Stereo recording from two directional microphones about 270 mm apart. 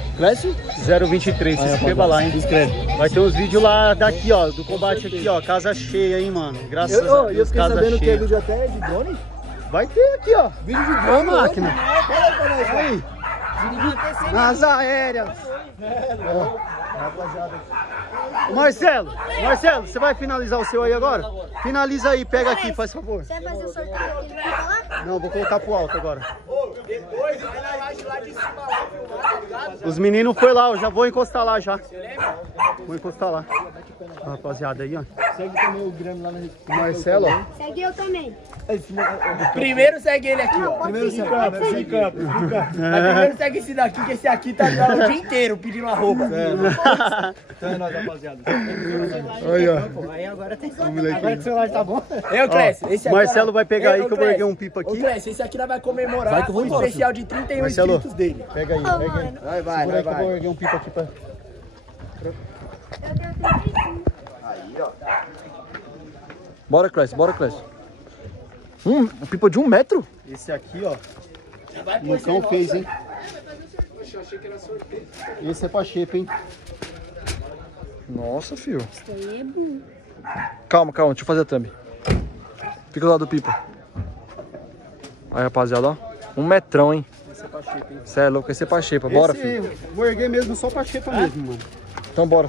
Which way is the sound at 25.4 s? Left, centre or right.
Centre.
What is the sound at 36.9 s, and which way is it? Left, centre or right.
Speech, centre.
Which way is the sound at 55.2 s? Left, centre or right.
Right.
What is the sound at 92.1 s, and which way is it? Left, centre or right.
Speech, left.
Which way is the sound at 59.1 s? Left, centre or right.
Centre.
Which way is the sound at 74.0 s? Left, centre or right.
Left.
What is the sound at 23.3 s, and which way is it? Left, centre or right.
Speech, left.